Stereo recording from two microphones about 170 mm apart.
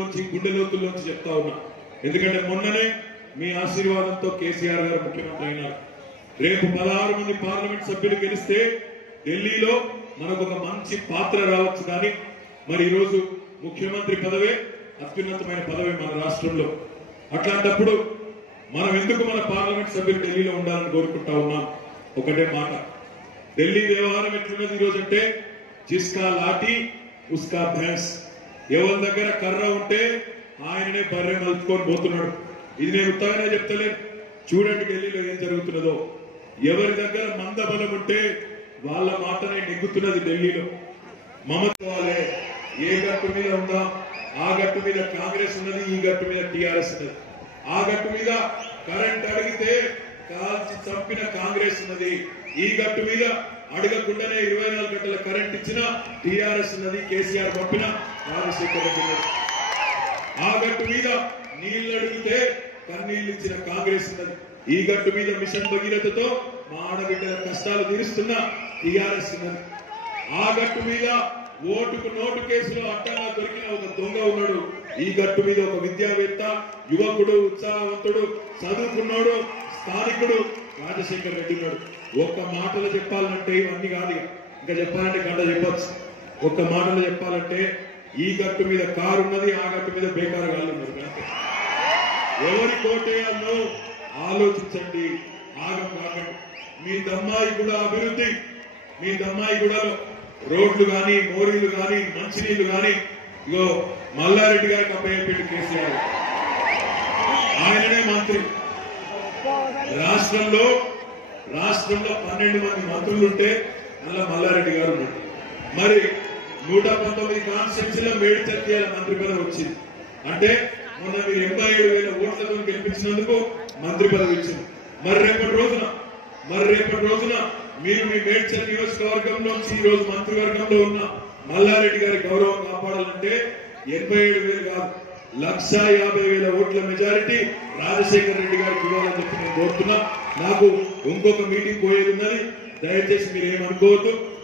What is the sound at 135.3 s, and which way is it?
A man's voice, 50° left (ahead or behind).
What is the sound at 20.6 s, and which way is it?
Mantra, 50° left (ahead or behind).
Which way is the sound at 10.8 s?
50° left (ahead or behind).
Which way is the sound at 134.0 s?
50° left (ahead or behind).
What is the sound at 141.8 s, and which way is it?
A man's voice, 50° left (ahead or behind).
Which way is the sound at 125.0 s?
50° left (ahead or behind).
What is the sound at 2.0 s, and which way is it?
A man's voice, 50° left (ahead or behind).